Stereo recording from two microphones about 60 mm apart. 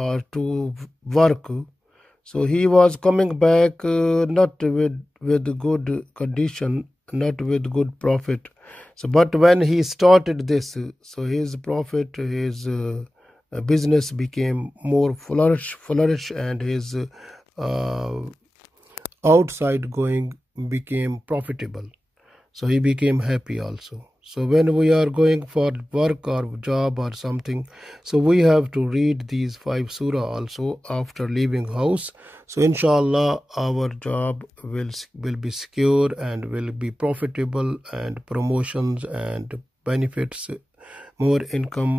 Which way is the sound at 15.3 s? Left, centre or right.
Left.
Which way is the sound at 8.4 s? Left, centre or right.
Left.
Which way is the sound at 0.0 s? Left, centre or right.
Centre.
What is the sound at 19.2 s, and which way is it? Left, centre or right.
Speech, right.